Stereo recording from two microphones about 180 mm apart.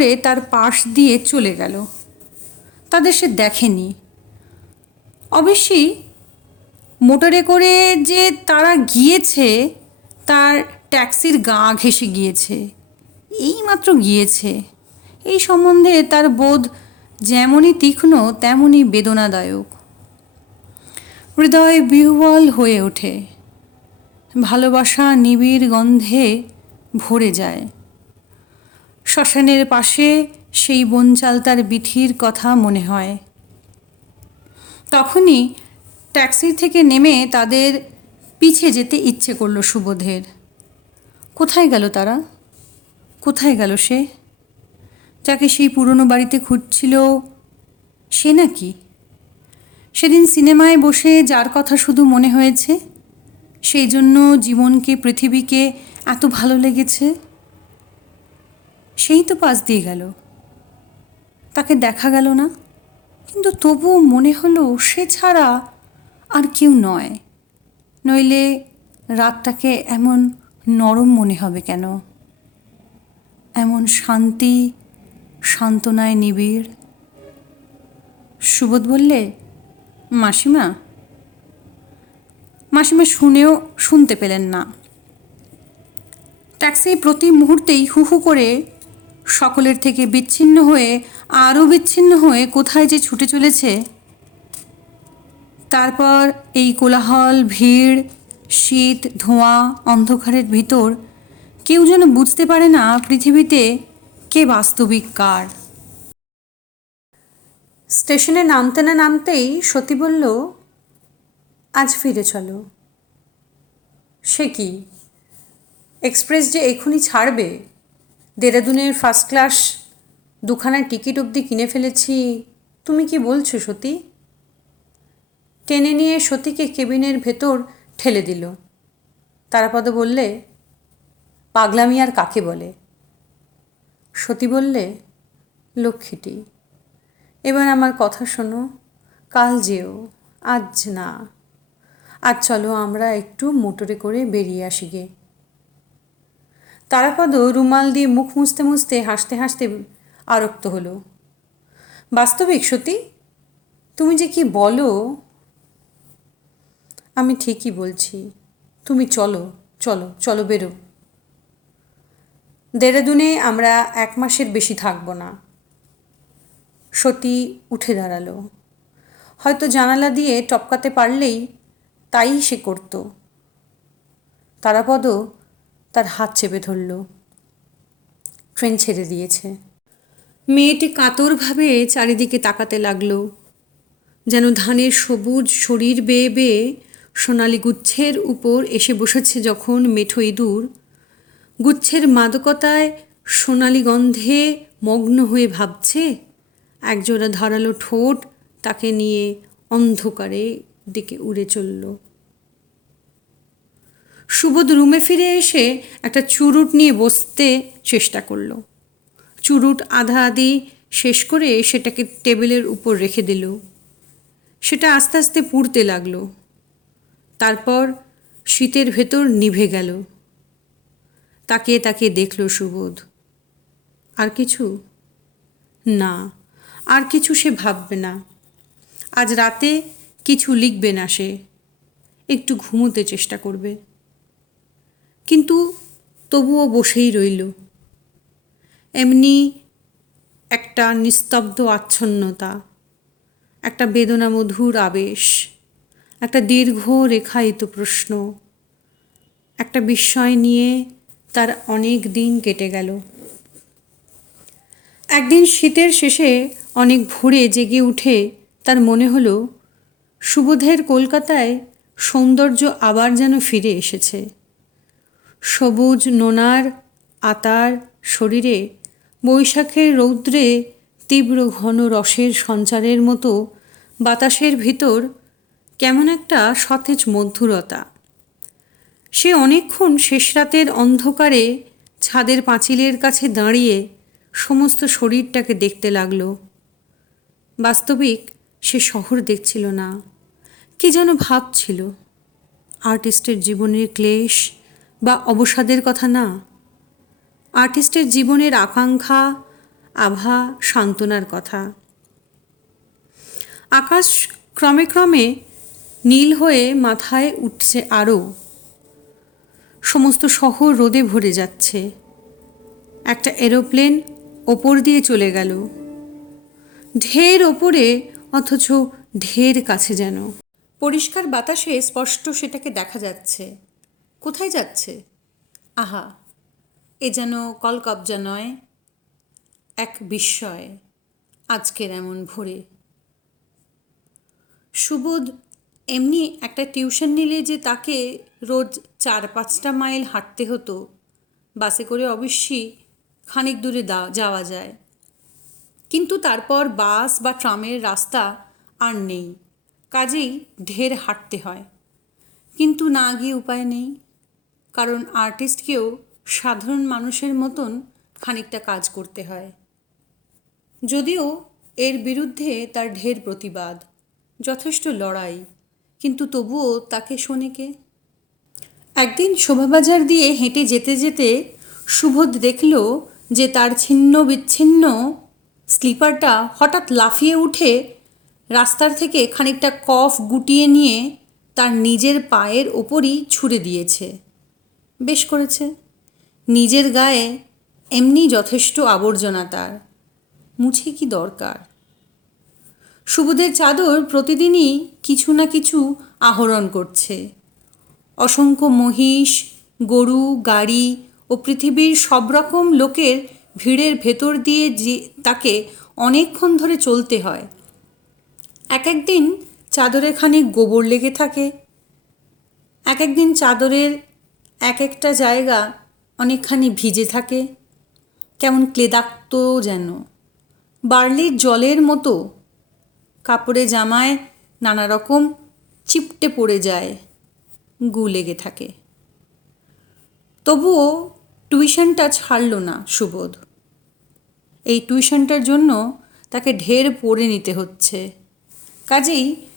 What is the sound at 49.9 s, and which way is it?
Speech, 55° left (ahead or behind).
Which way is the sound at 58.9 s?
55° left (ahead or behind).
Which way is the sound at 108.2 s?
25° left (ahead or behind).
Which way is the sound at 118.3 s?
20° left (ahead or behind).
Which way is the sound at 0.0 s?
60° left (ahead or behind).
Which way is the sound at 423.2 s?
30° left (ahead or behind).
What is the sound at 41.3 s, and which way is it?
A woman's voice, 65° left (ahead or behind).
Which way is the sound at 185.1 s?
45° left (ahead or behind).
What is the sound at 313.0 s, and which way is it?
A woman's voice, 55° left (ahead or behind).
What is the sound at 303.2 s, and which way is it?
A woman's voice, 50° left (ahead or behind).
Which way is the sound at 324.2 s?
40° left (ahead or behind).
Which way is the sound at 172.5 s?
30° left (ahead or behind).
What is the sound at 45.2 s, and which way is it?
A woman's voice, 55° left (ahead or behind).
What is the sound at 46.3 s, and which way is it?
Speech, 55° left (ahead or behind).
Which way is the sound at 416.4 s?
30° left (ahead or behind).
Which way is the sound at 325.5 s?
40° left (ahead or behind).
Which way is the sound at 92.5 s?
60° left (ahead or behind).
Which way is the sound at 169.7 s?
30° left (ahead or behind).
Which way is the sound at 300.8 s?
55° left (ahead or behind).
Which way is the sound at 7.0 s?
60° left (ahead or behind).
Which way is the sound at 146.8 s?
25° left (ahead or behind).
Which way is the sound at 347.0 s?
35° left (ahead or behind).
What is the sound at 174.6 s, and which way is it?
Speech, 30° left (ahead or behind).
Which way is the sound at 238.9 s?
45° left (ahead or behind).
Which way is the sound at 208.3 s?
55° left (ahead or behind).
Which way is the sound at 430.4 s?
30° left (ahead or behind).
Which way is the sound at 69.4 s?
55° left (ahead or behind).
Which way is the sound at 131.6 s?
Centre (ahead or behind).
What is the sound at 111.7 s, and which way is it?
A woman's voice, 25° left (ahead or behind).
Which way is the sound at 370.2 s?
25° left (ahead or behind).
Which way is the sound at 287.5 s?
50° left (ahead or behind).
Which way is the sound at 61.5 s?
55° left (ahead or behind).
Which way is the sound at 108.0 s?
Centre (ahead or behind).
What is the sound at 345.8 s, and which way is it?
A woman's voice, 35° left (ahead or behind).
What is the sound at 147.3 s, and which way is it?
A woman's voice, 5° left (ahead or behind).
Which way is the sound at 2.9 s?
60° left (ahead or behind).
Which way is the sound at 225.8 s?
50° left (ahead or behind).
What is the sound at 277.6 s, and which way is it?
Speech, 55° left (ahead or behind).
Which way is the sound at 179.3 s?
10° left (ahead or behind).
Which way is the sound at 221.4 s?
55° left (ahead or behind).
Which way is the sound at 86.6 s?
65° left (ahead or behind).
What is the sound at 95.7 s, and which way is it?
Speech, 60° left (ahead or behind).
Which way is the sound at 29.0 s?
55° left (ahead or behind).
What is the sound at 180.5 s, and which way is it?
A woman's voice, 40° left (ahead or behind).